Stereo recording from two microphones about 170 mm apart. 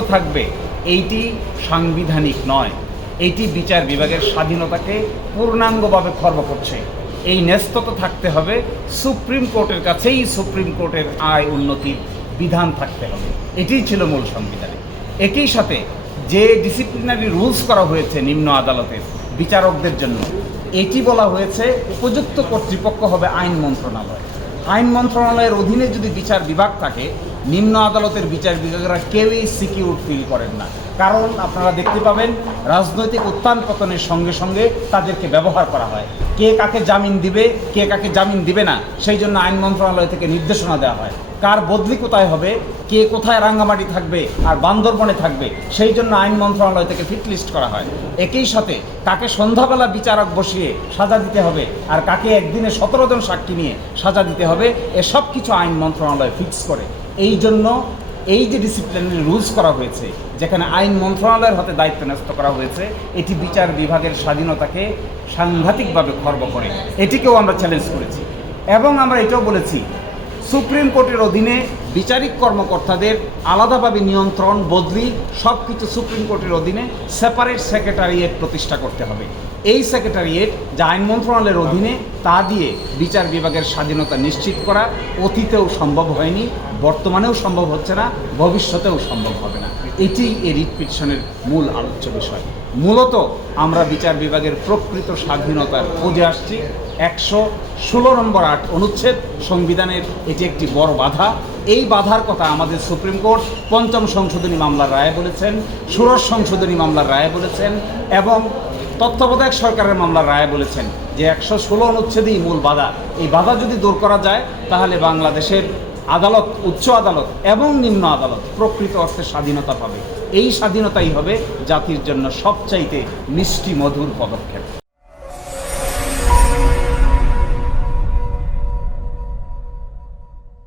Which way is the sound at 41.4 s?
10° left (ahead or behind).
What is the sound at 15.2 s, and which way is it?
A man's voice, 10° left (ahead or behind).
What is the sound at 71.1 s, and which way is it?
Speech, 15° left (ahead or behind).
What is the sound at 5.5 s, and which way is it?
A man's voice, 15° left (ahead or behind).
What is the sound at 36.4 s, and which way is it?
A man's voice, 5° left (ahead or behind).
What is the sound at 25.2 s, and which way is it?
A man's voice, 5° left (ahead or behind).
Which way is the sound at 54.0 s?
10° left (ahead or behind).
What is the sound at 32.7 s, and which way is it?
A man's voice, 5° left (ahead or behind).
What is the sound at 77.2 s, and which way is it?
Speech, centre (ahead or behind).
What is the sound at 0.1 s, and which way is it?
A man's voice, 10° left (ahead or behind).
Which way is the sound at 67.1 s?
15° left (ahead or behind).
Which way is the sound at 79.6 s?
5° left (ahead or behind).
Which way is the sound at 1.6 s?
10° left (ahead or behind).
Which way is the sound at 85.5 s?
10° left (ahead or behind).